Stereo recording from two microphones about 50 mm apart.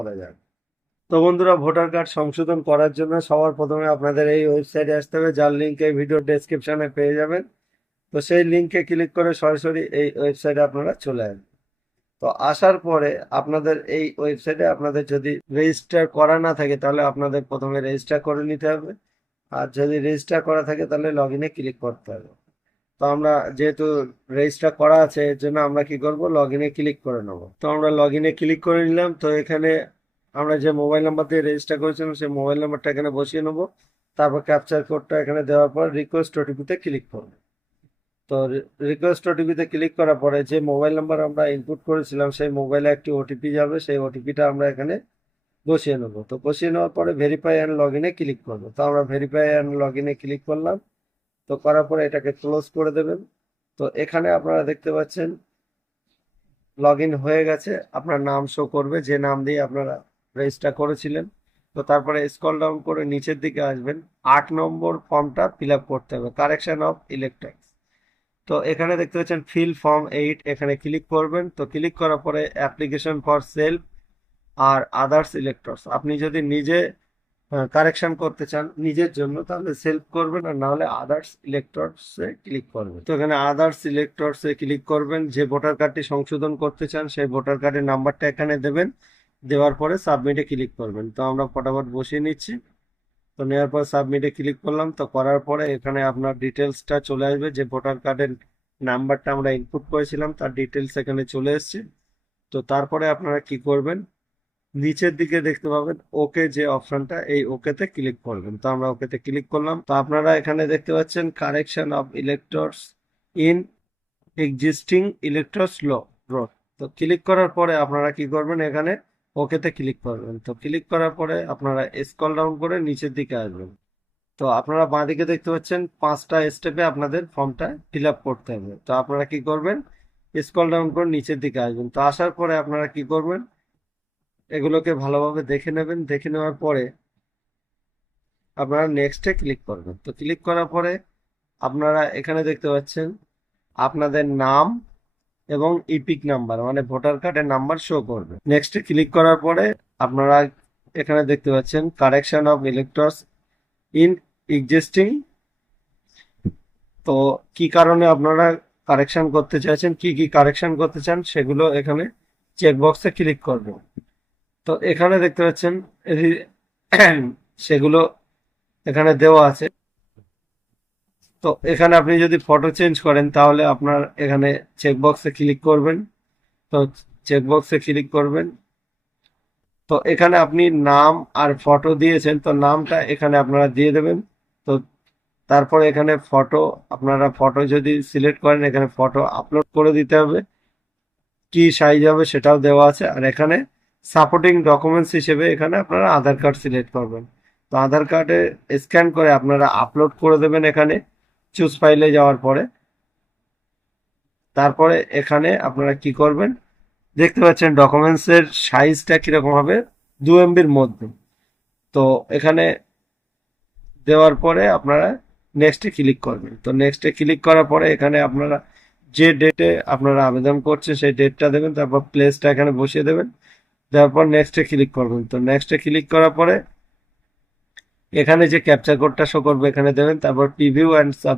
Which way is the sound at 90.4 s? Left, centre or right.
Centre.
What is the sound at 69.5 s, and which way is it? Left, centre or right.
Speech, centre.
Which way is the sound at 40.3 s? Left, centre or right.
Centre.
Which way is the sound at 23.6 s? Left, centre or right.
Left.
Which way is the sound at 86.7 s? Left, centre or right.
Left.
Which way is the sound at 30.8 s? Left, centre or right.
Left.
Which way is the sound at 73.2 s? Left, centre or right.
Centre.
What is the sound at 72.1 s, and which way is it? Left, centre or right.
Speech, centre.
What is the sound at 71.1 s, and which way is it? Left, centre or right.
Speech, centre.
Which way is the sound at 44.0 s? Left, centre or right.
Centre.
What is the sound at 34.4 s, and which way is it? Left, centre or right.
Speech, centre.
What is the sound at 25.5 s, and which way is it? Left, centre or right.
Speech, left.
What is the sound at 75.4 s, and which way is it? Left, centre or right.
Speech, centre.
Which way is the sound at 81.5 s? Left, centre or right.
Left.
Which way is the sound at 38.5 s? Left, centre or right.
Centre.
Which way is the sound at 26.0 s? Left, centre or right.
Centre.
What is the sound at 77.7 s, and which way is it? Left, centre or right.
Speech, left.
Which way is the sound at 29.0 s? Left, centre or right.
Left.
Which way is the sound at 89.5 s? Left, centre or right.
Centre.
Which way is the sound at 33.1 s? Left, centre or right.
Left.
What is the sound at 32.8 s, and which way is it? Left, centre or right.
Speech, centre.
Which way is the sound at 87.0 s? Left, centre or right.
Centre.